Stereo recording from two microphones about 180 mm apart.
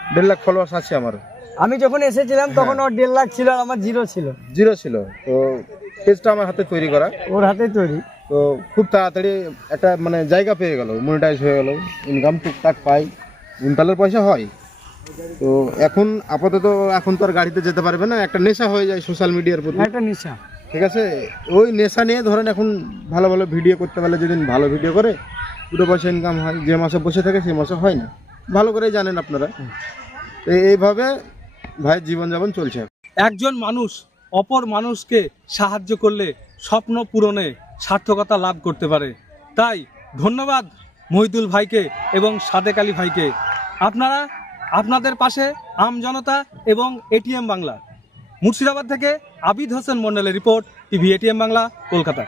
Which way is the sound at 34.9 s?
20° left (ahead or behind).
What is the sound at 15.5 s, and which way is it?
Speech, 5° left (ahead or behind).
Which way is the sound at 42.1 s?
10° left (ahead or behind).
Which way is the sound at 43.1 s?
55° right (ahead or behind).